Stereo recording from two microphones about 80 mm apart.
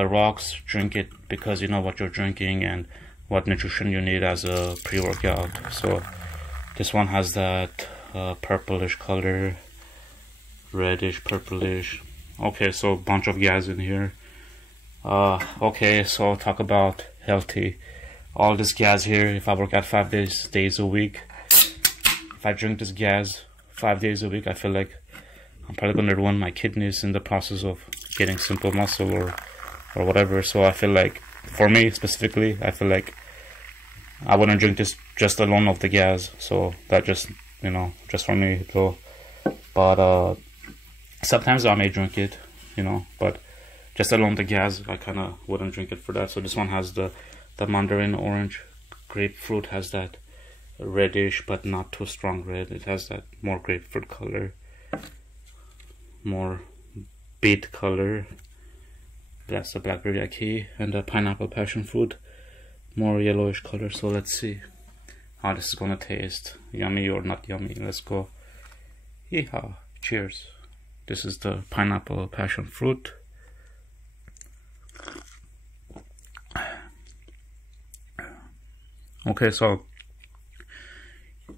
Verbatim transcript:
rocks, drink it because you know what you're drinking and what nutrition you need as a pre-workout. So this one has that uh, purplish color, reddish, purplish. Okay, so a bunch of gas in here. Uh, okay, so talk about healthy. All this gas here, if I work out five days days a week, if I drink this gas five days a week, I feel like I'm probably gonna ruin my kidneys in the process of getting simple muscle or or whatever. So I feel like, for me specifically, I feel like I wouldn't drink this just alone of the gas. So that just, you know, just for me. So, but uh, sometimes I may drink it, you know, but just alone the gas, I kind of wouldn't drink it for that. So this one has the the mandarin orange, grapefruit has that reddish but not too strong red. It has that more grapefruit color, more beet color. That's the blackberry ackee, and the pineapple passion fruit, more yellowish color. So let's see how this is gonna taste. Yummy or not yummy? Let's go. Yeehaw! Cheers. This is the pineapple passion fruit. Okay, so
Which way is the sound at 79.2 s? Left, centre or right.
Left.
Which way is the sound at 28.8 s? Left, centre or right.
Centre.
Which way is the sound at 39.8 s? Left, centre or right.
Right.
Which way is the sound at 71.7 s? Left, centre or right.
Centre.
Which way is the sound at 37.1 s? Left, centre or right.
Right.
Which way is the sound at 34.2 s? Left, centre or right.
Right.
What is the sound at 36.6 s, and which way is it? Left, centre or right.
Speech, right.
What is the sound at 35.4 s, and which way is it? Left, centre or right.
Speech, centre.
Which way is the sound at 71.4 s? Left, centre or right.
Centre.